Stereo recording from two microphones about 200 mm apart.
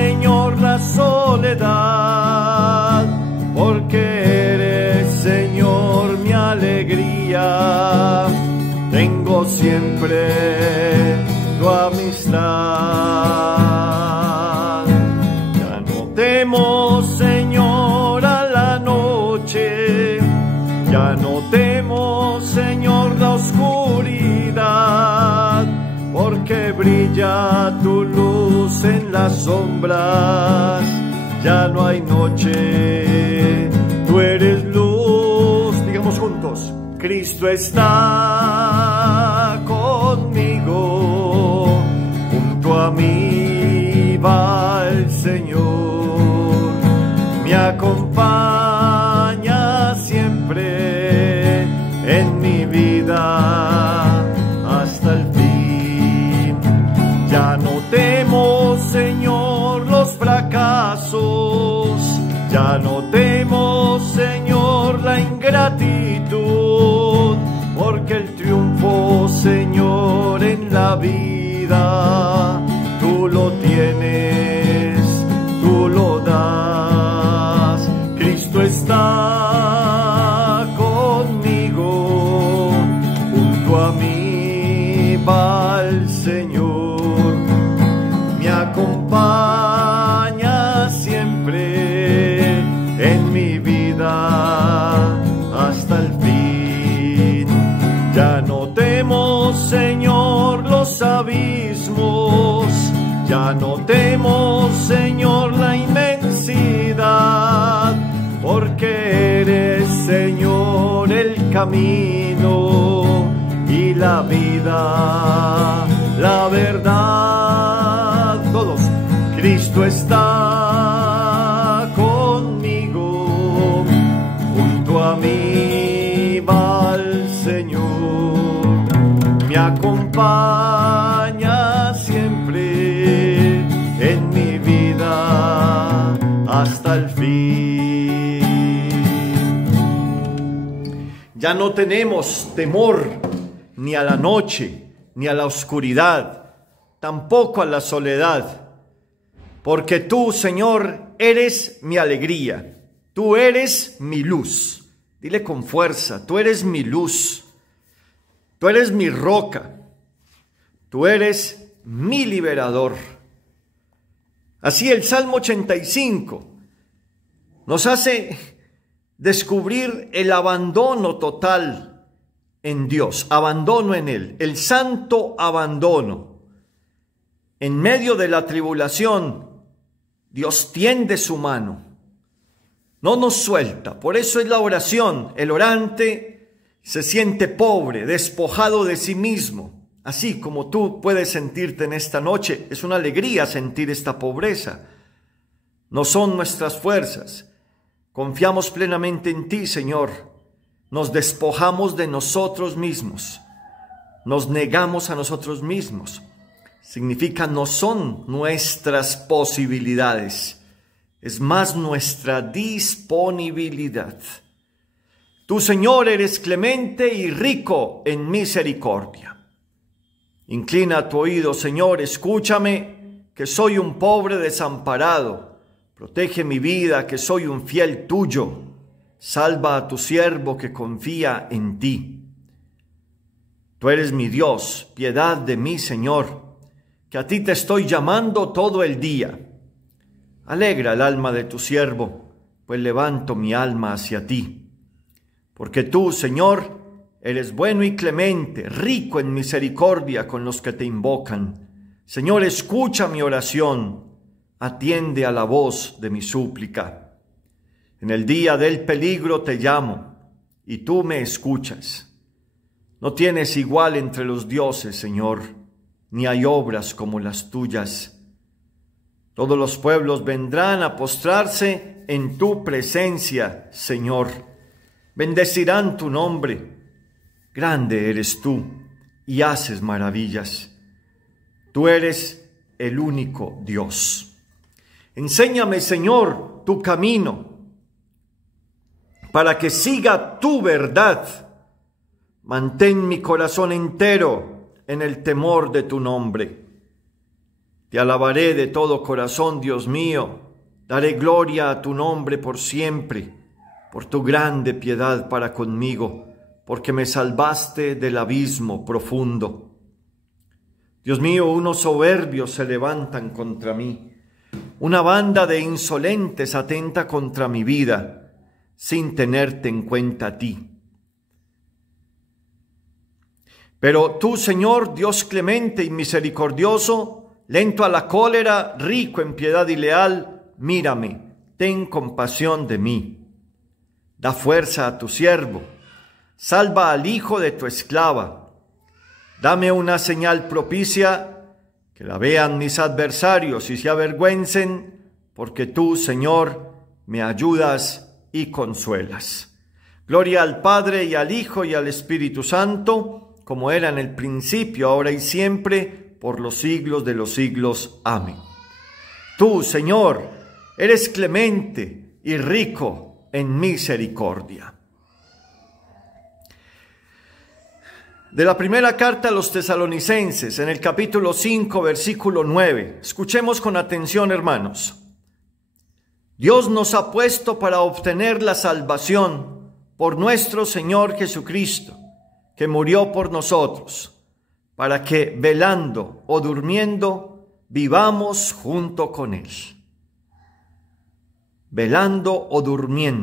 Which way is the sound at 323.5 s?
5° left (ahead or behind).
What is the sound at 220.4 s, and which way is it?
A man's voice, centre (ahead or behind).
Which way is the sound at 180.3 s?
5° left (ahead or behind).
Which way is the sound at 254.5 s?
5° left (ahead or behind).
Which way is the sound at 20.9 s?
5° right (ahead or behind).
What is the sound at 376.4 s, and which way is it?
Speech, centre (ahead or behind).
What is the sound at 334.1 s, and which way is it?
A man's voice, centre (ahead or behind).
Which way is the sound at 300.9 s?
Centre (ahead or behind).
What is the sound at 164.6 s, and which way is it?
A man's voice, 5° right (ahead or behind).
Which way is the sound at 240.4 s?
Centre (ahead or behind).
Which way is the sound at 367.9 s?
Centre (ahead or behind).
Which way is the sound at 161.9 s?
5° left (ahead or behind).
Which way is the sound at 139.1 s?
35° left (ahead or behind).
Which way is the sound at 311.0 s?
Centre (ahead or behind).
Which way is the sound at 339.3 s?
Centre (ahead or behind).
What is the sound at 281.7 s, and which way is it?
A man's voice, 5° left (ahead or behind).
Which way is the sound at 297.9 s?
Centre (ahead or behind).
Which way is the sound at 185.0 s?
5° left (ahead or behind).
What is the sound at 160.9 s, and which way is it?
A man's voice, centre (ahead or behind).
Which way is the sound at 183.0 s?
Centre (ahead or behind).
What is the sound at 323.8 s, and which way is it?
A man's voice, centre (ahead or behind).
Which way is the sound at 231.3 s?
Centre (ahead or behind).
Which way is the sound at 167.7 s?
5° left (ahead or behind).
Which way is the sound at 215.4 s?
Centre (ahead or behind).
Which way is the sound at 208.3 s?
Centre (ahead or behind).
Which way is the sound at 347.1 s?
5° left (ahead or behind).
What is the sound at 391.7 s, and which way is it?
Speech, 5° left (ahead or behind).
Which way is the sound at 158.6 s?
5° right (ahead or behind).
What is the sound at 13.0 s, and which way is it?
Music, 5° right (ahead or behind).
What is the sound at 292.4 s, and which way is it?
A man's voice, centre (ahead or behind).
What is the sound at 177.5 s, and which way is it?
A man's voice, centre (ahead or behind).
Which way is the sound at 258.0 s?
Centre (ahead or behind).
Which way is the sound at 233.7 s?
5° left (ahead or behind).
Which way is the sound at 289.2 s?
Centre (ahead or behind).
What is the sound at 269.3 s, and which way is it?
A man's voice, 5° left (ahead or behind).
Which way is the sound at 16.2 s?
10° right (ahead or behind).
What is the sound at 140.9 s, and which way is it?
A man's voice, centre (ahead or behind).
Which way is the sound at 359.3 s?
5° left (ahead or behind).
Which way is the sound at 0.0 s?
10° right (ahead or behind).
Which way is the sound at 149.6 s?
Centre (ahead or behind).